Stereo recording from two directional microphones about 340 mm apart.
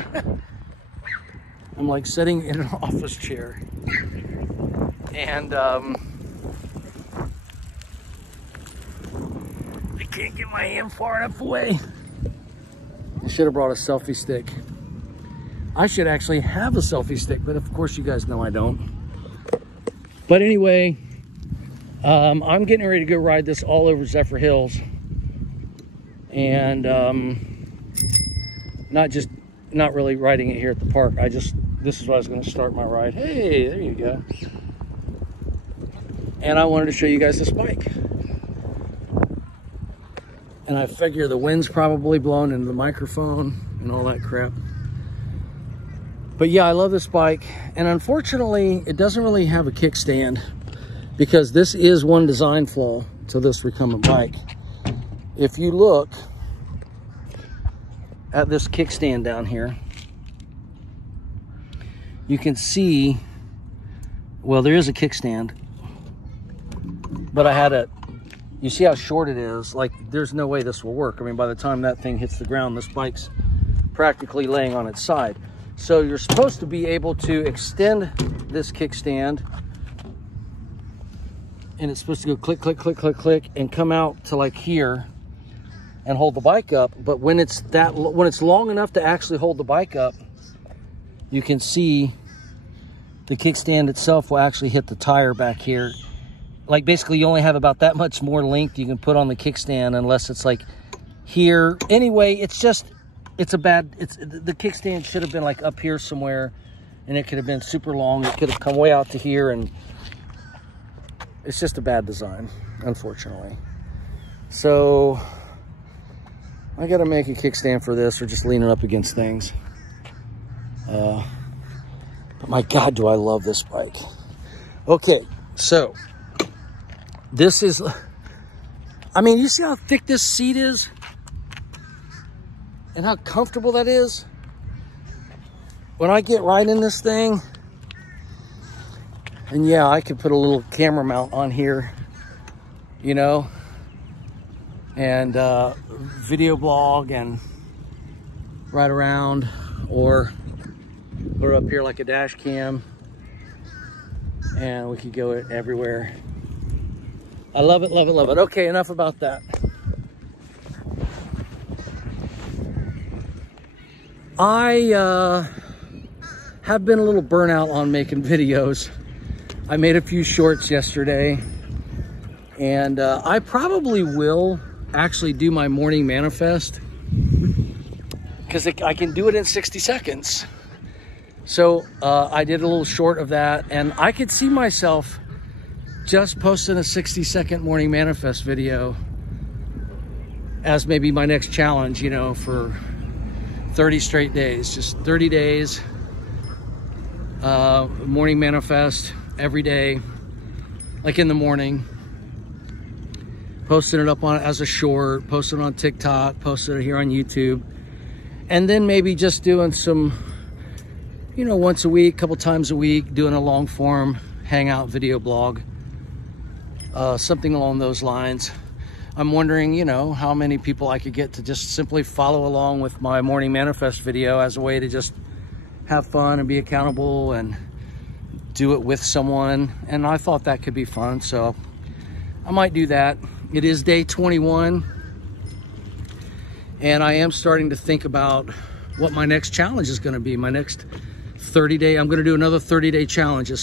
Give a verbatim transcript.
I'm like sitting in an office chair, and um, I can't get my hand far enough away. I should have brought a selfie stick. I should actually have a selfie stick, but of course you guys know I don't. But anyway, um, I'm getting ready to go ride this all over Zephyrhills. And um, not just, not really riding it here at the park. I just, this is where I was going to start my ride. Hey, there you go. And I wanted to show you guys this bike. And I figure the wind's probably blowing into the microphone and all that crap. But yeah, I love this bike. And unfortunately, it doesn't really have a kickstand, because this is one design flaw to this recumbent bike. If you look at this kickstand down here, you can see, well, there is a kickstand, but I had a, you see how short it is? Like, there's no way this will work. I mean, by the time that thing hits the ground, this bike's practically laying on its side. So you're supposed to be able to extend this kickstand, and it's supposed to go click, click, click, click, click, and come out to like here and hold the bike up. But when it's that, when it's long enough to actually hold the bike up, you can see the kickstand itself will actually hit the tire back here. Like, basically you only have about that much more length you can put on the kickstand, unless it's like here. Anyway, it's just, it's a bad, it's, the kickstand should have been like up here somewhere, and it could have been super long. It could have come way out to here, and it's just a bad design, unfortunately. So I got to make a kickstand for this, or just lean it up against things. Uh, but my God, do I love this bike. Okay, so this is, I mean, you see how thick this seat is? And how comfortable that is? When I get riding in this thing, and yeah, I could put a little camera mount on here, you know, and uh, video blog and ride around, or put it up here like a dash cam, and we could go everywhere. I love it, love it, love it. Okay, enough about that. I uh, have been a little burnout on making videos. I made a few shorts yesterday, and uh, I probably will actually do my morning manifest, because I can do it in sixty seconds. So uh, I did a little short of that, and I could see myself just posting a sixty second morning manifest video as maybe my next challenge, you know, for thirty straight days, just thirty days, uh, morning manifest every day, like in the morning, posting it up on as a short, posting it on TikTok, posting it here on YouTube, and then maybe just doing some, you know, once a week, couple times a week, doing a long form hangout video blog, uh, something along those lines. I'm wondering, you know, how many people I could get to just simply follow along with my morning manifest video as a way to just have fun and be accountable and do it with someone. And I thought that could be fun, so I might do that. It is day twenty-one, and I am starting to think about what my next challenge is going to be. My next thirty day, I'm going to do another thirty day challenge.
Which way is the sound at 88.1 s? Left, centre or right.
Right.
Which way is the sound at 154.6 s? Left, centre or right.
Centre.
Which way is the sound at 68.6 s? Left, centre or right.
Centre.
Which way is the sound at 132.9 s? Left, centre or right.
Centre.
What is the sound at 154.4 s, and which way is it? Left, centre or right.
Fowl, centre.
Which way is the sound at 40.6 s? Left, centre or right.
Centre.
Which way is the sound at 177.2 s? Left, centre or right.
Centre.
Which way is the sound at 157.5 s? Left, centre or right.
Centre.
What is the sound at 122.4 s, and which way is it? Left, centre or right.
Speech, centre.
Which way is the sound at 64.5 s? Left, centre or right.
Centre.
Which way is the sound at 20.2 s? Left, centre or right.
Centre.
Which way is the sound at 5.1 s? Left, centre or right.
Centre.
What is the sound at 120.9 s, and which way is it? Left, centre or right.
Speech, right.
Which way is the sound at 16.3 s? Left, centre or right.
Centre.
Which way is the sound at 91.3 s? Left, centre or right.
Centre.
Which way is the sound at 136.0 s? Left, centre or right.
Centre.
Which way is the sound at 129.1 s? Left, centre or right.
Centre.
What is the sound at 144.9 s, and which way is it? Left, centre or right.
Speech, centre.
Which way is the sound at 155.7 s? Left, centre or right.
Centre.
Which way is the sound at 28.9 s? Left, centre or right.
Centre.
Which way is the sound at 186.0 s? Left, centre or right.
Centre.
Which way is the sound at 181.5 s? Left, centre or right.
Centre.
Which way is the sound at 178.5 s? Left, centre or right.
Centre.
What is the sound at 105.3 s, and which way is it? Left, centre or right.
Speech, centre.